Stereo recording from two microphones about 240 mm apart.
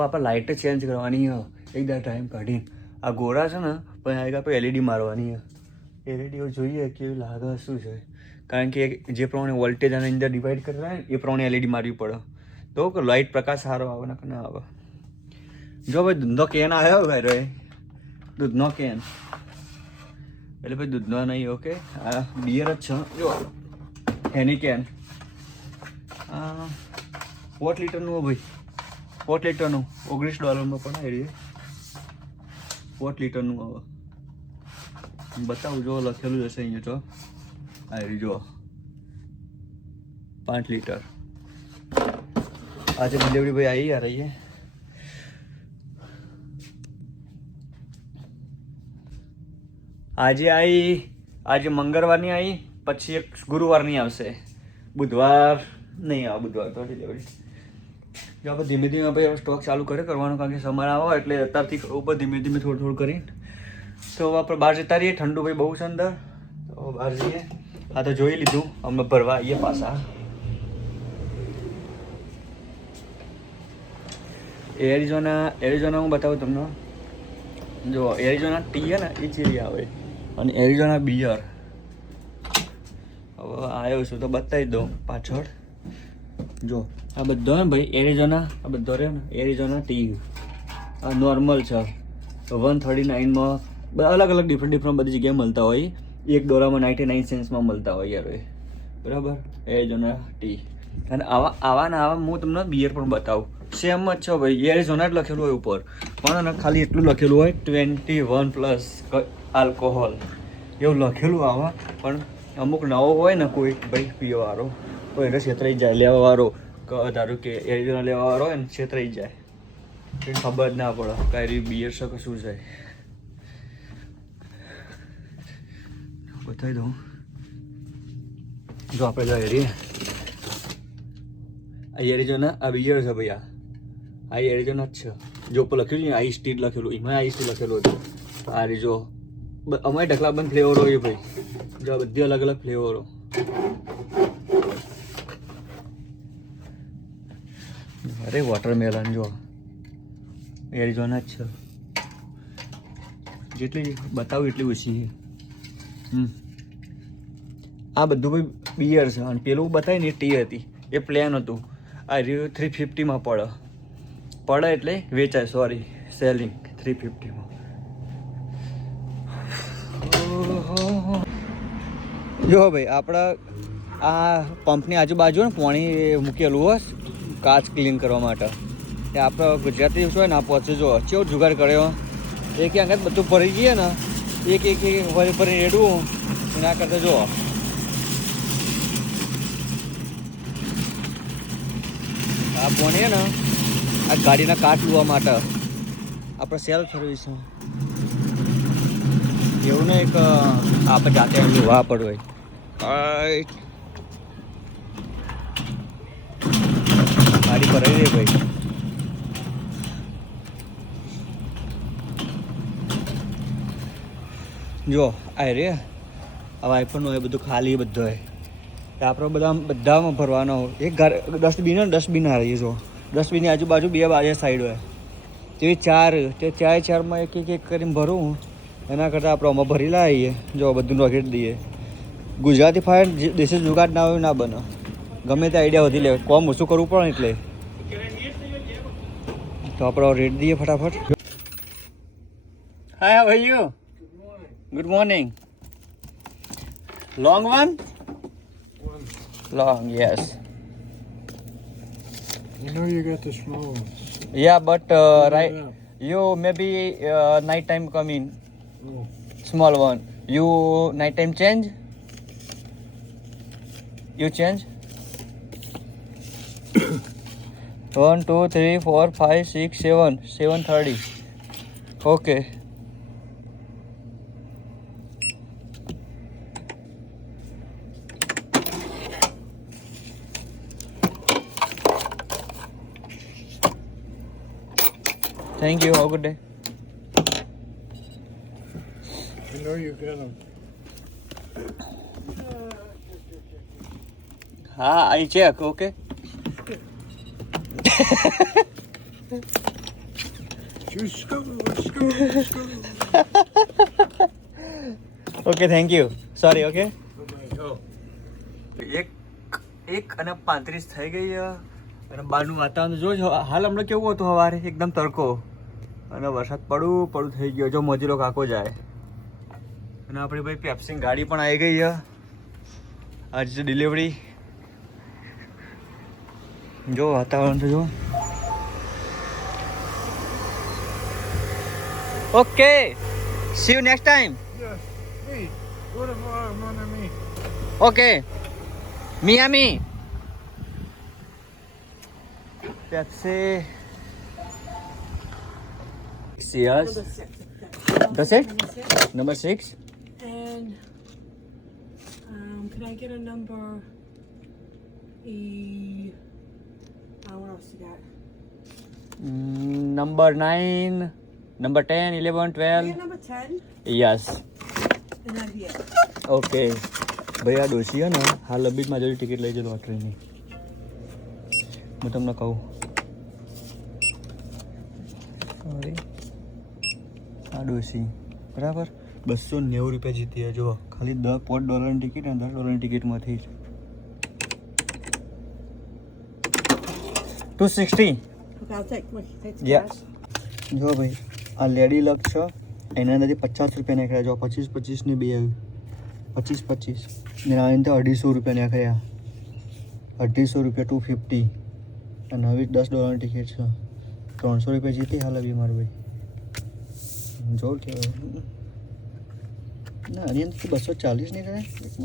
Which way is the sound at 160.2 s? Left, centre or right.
Centre.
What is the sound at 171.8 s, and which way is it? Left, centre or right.
Vehicle, left.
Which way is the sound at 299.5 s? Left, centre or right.
Right.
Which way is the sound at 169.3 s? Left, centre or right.
Centre.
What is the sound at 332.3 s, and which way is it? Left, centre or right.
Speech, centre.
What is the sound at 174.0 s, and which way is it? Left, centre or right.
Speech, centre.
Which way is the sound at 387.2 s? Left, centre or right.
Centre.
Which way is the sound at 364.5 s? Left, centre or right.
Centre.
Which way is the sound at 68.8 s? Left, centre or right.
Centre.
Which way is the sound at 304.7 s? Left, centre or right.
Centre.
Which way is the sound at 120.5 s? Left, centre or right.
Centre.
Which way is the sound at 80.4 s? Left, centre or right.
Right.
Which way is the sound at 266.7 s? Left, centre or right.
Right.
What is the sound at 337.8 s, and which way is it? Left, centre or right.
Speech, centre.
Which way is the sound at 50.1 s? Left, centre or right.
Centre.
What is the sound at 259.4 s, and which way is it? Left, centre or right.
Speech, centre.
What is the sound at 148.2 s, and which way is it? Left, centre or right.
Speech, centre.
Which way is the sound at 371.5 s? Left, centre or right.
Centre.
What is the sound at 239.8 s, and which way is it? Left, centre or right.
Speech, centre.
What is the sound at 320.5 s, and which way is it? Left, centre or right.
Speech, centre.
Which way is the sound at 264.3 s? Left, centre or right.
Centre.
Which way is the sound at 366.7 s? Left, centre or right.
Centre.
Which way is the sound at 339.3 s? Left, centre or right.
Centre.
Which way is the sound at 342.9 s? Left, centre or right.
Centre.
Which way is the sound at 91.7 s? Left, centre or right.
Centre.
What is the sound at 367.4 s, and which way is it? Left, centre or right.
Speech, centre.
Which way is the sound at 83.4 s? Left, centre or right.
Centre.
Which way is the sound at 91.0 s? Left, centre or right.
Centre.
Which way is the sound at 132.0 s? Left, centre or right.
Centre.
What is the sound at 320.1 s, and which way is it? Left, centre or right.
A man's voice, centre.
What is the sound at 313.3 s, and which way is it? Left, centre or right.
Speech, centre.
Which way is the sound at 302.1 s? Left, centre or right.
Centre.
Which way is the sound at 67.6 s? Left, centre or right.
Centre.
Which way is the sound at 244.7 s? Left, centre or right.
Centre.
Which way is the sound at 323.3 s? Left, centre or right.
Centre.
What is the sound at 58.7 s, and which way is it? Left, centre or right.
Speech, centre.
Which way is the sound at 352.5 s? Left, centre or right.
Centre.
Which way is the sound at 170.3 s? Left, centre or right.
Centre.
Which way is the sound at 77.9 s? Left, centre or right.
Centre.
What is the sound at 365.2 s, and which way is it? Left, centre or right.
Speech, centre.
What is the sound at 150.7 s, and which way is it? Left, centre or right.
Speech, centre.